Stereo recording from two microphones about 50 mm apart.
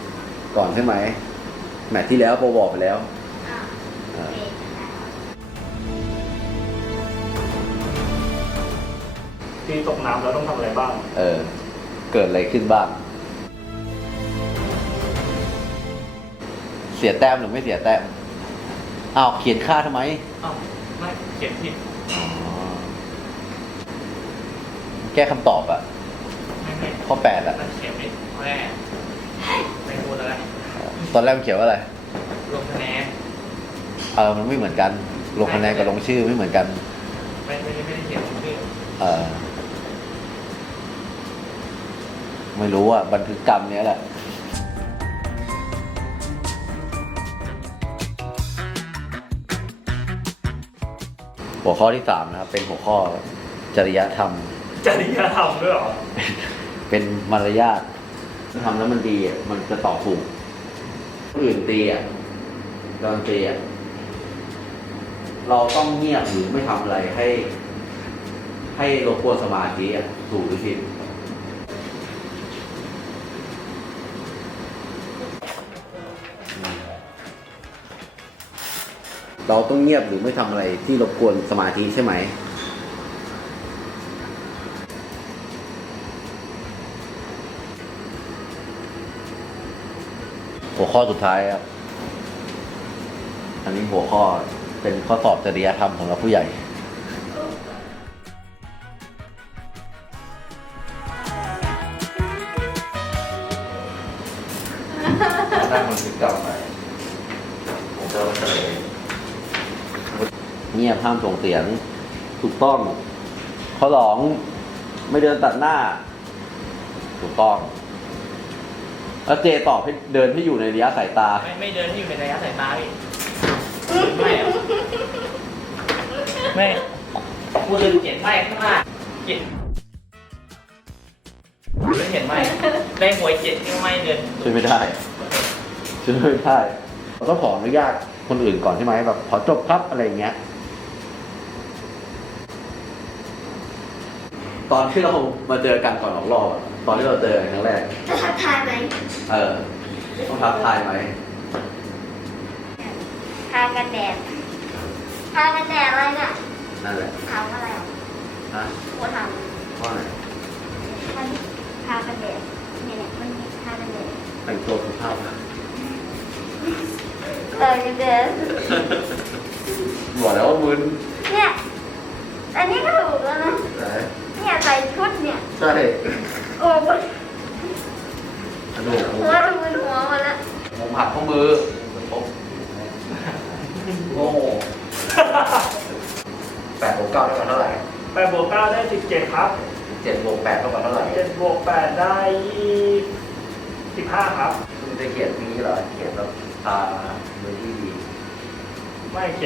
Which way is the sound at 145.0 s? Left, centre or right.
Left.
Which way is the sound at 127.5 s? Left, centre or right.
Left.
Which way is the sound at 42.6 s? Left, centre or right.
Centre.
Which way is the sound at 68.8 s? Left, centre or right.
Left.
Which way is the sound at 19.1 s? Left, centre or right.
Centre.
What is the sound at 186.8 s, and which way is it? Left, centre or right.
Speech, centre.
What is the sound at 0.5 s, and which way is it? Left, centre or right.
Speech, right.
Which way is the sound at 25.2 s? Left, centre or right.
Centre.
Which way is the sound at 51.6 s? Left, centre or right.
Centre.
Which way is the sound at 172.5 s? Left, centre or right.
Centre.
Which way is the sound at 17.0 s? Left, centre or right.
Centre.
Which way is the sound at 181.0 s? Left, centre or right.
Centre.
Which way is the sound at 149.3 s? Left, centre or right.
Left.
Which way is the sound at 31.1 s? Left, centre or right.
Centre.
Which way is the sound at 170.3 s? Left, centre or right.
Centre.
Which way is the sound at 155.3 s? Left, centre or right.
Centre.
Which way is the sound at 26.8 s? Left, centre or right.
Centre.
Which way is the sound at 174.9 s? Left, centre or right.
Centre.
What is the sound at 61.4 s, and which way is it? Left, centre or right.
Speech, left.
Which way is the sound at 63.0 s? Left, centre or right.
Left.